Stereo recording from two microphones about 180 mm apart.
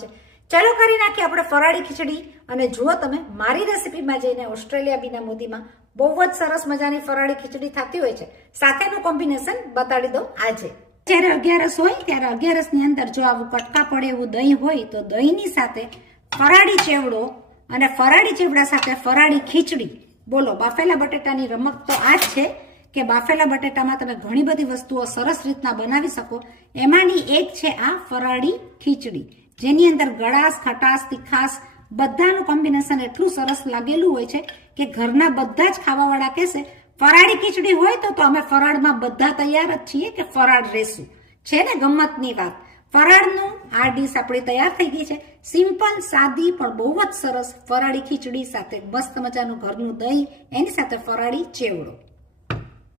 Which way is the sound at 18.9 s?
45° right (ahead or behind).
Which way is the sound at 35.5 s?
50° right (ahead or behind).